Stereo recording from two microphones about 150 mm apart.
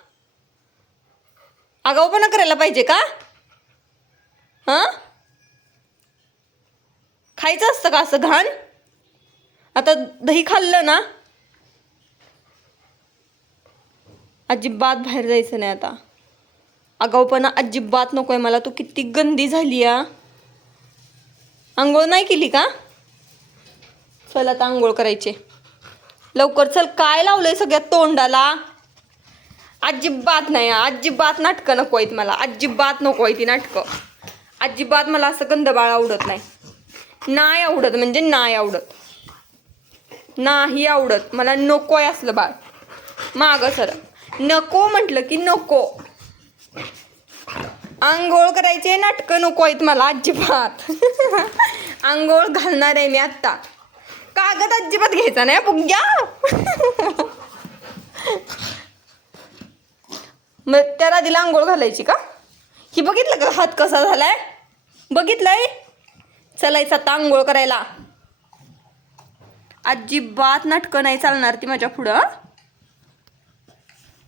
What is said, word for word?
आगाऊपणा करायला पाहिजे का? हां, खायचं असतं का असं घाण? आता दही खाल्लं ना, अजिबात बाहेर जायचं नाही आता. आगाऊपणा अजिबात नको आहे मला. तू किती गंदी झाली या. आंघोळ नाही केली का? चल आता आंघोळ करायचे लवकर. चल, काय लावलंय सगळ्या तोंडाला? अजिबात नाही, अजिबात नाटकं नको आहेत मला. अजिबात नको आहे ती नाटकं. अजिबात मला असं गंधबाळ आवडत नाही. नाही आवडत म्हणजे नाही आवडत, नाही आवडत मला. नको आहे असलं बाळ. मागं सर, नको म्हटलं की नको. आंघोळ करायचे नाटकं नको आहेत मला अजिबात. आंघोळ घालणार आहे मी आत्ता. कागद अजिबात घ्यायचा नाही बुग्या. मग त्या राधीला आंघोळ घालायची का? ही बघितलं का हात कसा झालाय? बघितलंय? चलायचं आता आंघोळ करायला. अजिबात नाटकं नाही चालणार ती माझ्या पुढं.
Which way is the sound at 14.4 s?
10° right (ahead or behind).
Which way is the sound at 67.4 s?
20° right (ahead or behind).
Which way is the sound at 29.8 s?
5° right (ahead or behind).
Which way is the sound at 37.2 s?
10° right (ahead or behind).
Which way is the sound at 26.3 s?
5° left (ahead or behind).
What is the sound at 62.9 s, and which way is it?
A woman's voice, centre (ahead or behind).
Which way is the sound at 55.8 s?
Centre (ahead or behind).